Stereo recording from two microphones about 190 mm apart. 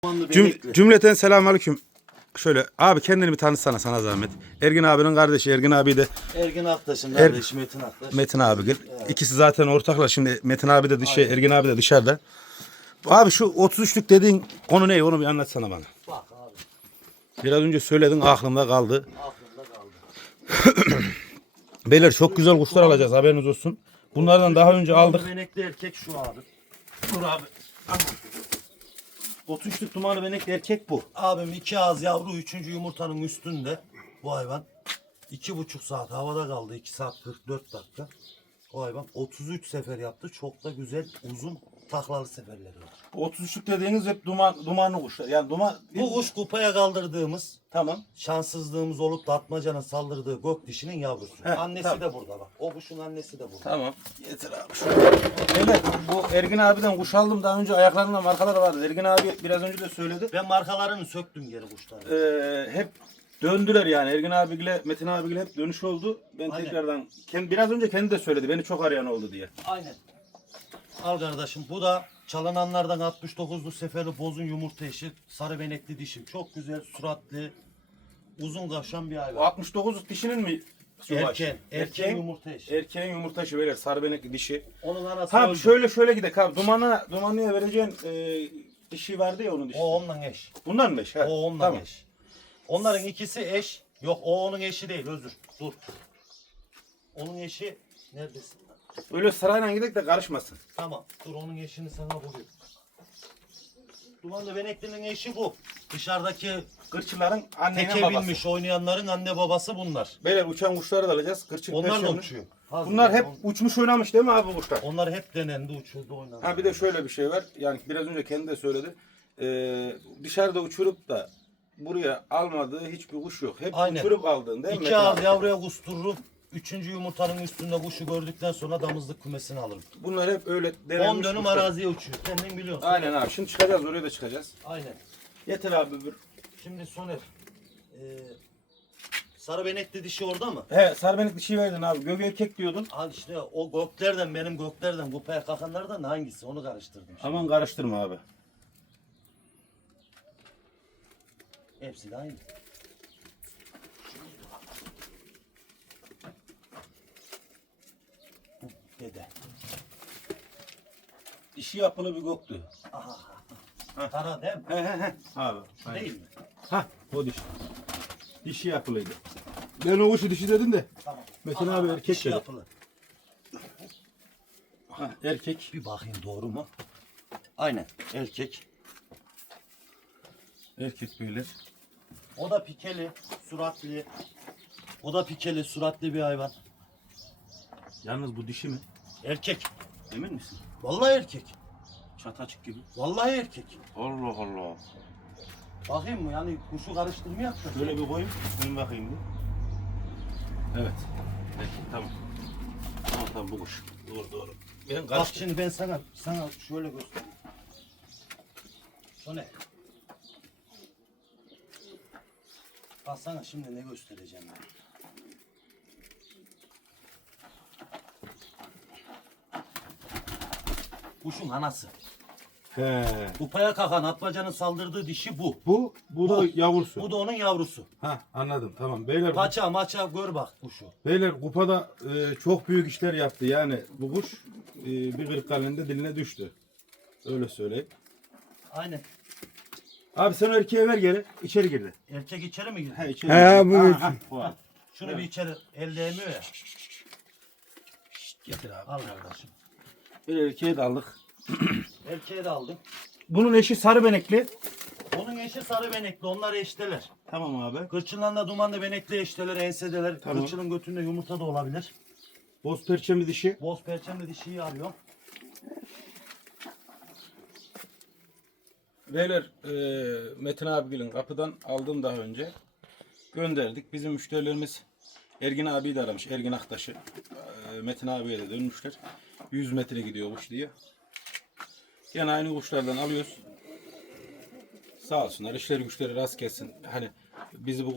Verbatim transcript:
Cüm cümleten selamünaleyküm. Şöyle abi kendini bir tanıtsana sana zahmet. Ergin abinin kardeşi, Ergin abi de. Ergin Aktaş'ın kardeşi er, Metin Aktaş. Metin abi gel. Evet. İkisi zaten ortaklar. Şimdi Metin abi de dışarı, Ergin abi de dışarıda. Abi şu otuz üçlük dediğin konu ne? Onu bir anlatsana bana. Bak abi. Biraz önce söyledin, aklımda kaldı. Aklımda kaldı. Beyler çok güzel kuşlar alacağız, haberiniz olsun. Bunlardan daha önce aldık. Benekli erkek şu abi. Dur abi. otuz üçlük dumanı benekli erkek bu. Abim iki ağız yavru, üçüncü yumurtanın üstünde bu hayvan. iki buçuk saat havada kaldı, iki saat kırk dört dakika. O hayvan otuz üç sefer yaptı. Çok da güzel uzun taklalı seferleri var. otuz üçlük dediğiniz hep duman, dumanlı kuşlar. Yani duman... Bu kuş kupaya kaldırdığımız, tamam, şanssızlığımız olup da atmacanın saldırdığı gök dişinin yavrusu. He, annesi tamam. de burada bak. O kuşun annesi de burada. Tamam. Yeter abi. Evet, bu Ergin abiden kuş aldım. Daha önce ayaklarında markalar vardı. Ergin abi biraz önce de söyledi. Ben markalarını söktüm geri kuşları. Ee, hep döndüler yani. Ergin abiyle Metin abiyle hep dönüş oldu. Ben Aynen. tekrardan kendi, biraz önce kendi de söyledi. Beni çok arayan oldu diye. Aynen. Al kardeşim, bu da çalınanlardan altmış dokuzlu seferi bozun yumurta eşi, sarı benekli dişim. Çok güzel, suratlı, uzun kaşan bir hayvan. altmış dokuzluk dişinin mi? Erken, erken yumurta eşi. Erken yumurta eşi böyle sarı benekli dişi. Onun anası ha, öldü. Şöyle şöyle gidek abi. Dumana, dumanlıya vereceğin e, dişi vardı ya onun dişi. O onunla eş. Bundan mı eş? Ha. O onunla tamam. eş. Onların ikisi eş. Yok, o onun eşi değil, özür. Dur. Onun eşi neredesin? Öyle sırayla gidelim de karışmasın. Tamam. Dur, onun eşini sana buluyorum. Dumanlı beneklinin eşi bu. Dışarıdaki kırçıların teke binmiş oynayanların anne babası bunlar. Beyler uçan kuşları da alacağız. Kırçık onlar da uçuyor. Hazır bunlar hep on... uçmuş oynamış değil mi abi bu kuşlar? Onlar hep denendi, uçuldu, oynandı. Ha bir de şöyle bir şey var. Yani biraz önce kendi de söyledi. Ee, dışarıda uçurup da buraya almadığı hiçbir kuş yok. Hep Aynen. uçurup aldın değil mi? İki ağız yavruya kustururum. Üçüncü yumurtanın üstünde kuşu gördükten sonra damızlık kümesini alırım. Bunlar hep öyle denenmiş. on dönüm araziye uçuyor. Kendin biliyorsun. Aynen abi. Şimdi çıkacağız, oraya da çıkacağız. Aynen. Yeter abi. Bir. Şimdi Soner. Ee, sarı benekli dişi orada mı? He, sarı benekli dişi verdin abi. Gök erkek diyordun. Al işte o göklerden, benim göklerden, kupaya kalkanlardan hangisi? Onu karıştırdım. Şimdi. Aman karıştırma abi. Hepsi de aynı. Dede. İşi yapılı bir göktü. Aha. Kara değil mi? He he he. Abi. Değil mi? Ha, o diş. Dişi yapılıydı. Ben o kuşu dişi dedim de. Tamam. Metin abi erkek dişi dedi. Yapılı. Ha, erkek. Bir bakayım doğru mu? Aynen, erkek. Erkek böyle. O da pikeli, suratlı. O da pikeli, suratlı bir hayvan. Yalnız bu dişi mi? Erkek. Emin misin? Vallahi erkek. Çat açık gibi. Vallahi erkek. Allah Allah. Bakayım mı? Yani kuşu karıştırma yaptın. Şöyle bir koyayım. Koyayım bakayım bir. Evet. Erkek tamam. Tamam tamam bu kuş. Doğru doğru. Ben bak şimdi ben sana sana şöyle göstereyim. O ne? Bak sana şimdi ne göstereceğim ben. Kuşun anası. He. Kupaya kalkan atmacanın saldırdığı dişi bu. Bu, bu, bu da yavrusu. Bu da onun yavrusu. Ha, anladım. Tamam. Beyler paça maça gör bak kuşu. Beyler kupada e, çok büyük işler yaptı. Yani bu kuş e, bir kırıkhanede diline düştü. Öyle söyleyeyim. Aynen. Abi sen o erkeğe ver geri. İçeri girdi. Erkek içeri mi girdi? He, içeri. He, bu ha, ha, bu. Şunu evet. Bir içeri elde emiyor ya. Şşt, getir abi. Al kardeşim. Bir erkeğe de aldık. Erkeğe de aldım. Bunun eşi sarı benekli. Onun eşi sarı benekli. Onlar eşteler. Tamam abi. Kırçınlarla dumanlı benekli eşteler, ensedeler. Tamam. Kırçının götünde yumurta da olabilir. Boz perçemli dişi. Boz perçemli dişiyi arıyorum. Beyler e, Metin abinin kapıdan aldım daha önce. Gönderdik. Bizim müşterilerimiz Ergin abiyi de aramış. Ergin Aktaş'ı. E, Metin abiye de dönmüşler. yüz metre gidiyor kuş diye. Yine aynı kuşlardan alıyoruz. Sağ olsunlar. İşleri güçleri rast gelsin. Hani bizi bu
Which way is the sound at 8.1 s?
15° left (ahead or behind).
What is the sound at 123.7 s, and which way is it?
Speech, centre (ahead or behind).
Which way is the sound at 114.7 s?
Centre (ahead or behind).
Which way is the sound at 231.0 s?
25° left (ahead or behind).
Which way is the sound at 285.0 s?
35° left (ahead or behind).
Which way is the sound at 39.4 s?
5° right (ahead or behind).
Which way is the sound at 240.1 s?
25° left (ahead or behind).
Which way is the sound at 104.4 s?
Centre (ahead or behind).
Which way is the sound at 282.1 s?
30° left (ahead or behind).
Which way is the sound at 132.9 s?
10° left (ahead or behind).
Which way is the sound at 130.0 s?
20° left (ahead or behind).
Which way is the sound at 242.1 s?
10° right (ahead or behind).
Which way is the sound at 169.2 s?
Centre (ahead or behind).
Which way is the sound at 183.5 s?
5° left (ahead or behind).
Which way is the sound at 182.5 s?
10° right (ahead or behind).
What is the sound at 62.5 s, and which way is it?
A man's voice, 10° left (ahead or behind).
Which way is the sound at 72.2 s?
Centre (ahead or behind).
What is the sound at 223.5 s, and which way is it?
Speech, 5° right (ahead or behind).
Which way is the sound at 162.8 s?
Centre (ahead or behind).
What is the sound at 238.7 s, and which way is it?
Speech, 5° right (ahead or behind).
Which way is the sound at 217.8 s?
Centre (ahead or behind).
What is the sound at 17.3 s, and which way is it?
Speech, 5° left (ahead or behind).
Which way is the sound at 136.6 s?
Centre (ahead or behind).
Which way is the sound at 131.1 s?
5° right (ahead or behind).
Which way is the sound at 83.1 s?
15° left (ahead or behind).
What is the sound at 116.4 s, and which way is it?
Speech, 15° left (ahead or behind).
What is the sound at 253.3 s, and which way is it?
A man's voice, 10° left (ahead or behind).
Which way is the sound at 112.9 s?
15° left (ahead or behind).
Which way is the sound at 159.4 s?
5° left (ahead or behind).